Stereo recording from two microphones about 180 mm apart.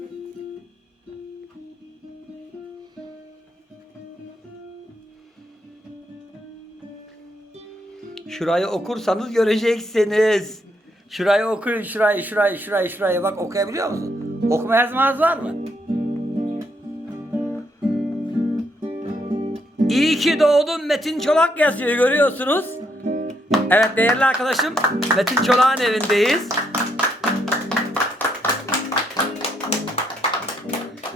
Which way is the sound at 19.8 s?
Centre (ahead or behind).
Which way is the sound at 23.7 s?
10° left (ahead or behind).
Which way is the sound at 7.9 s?
5° left (ahead or behind).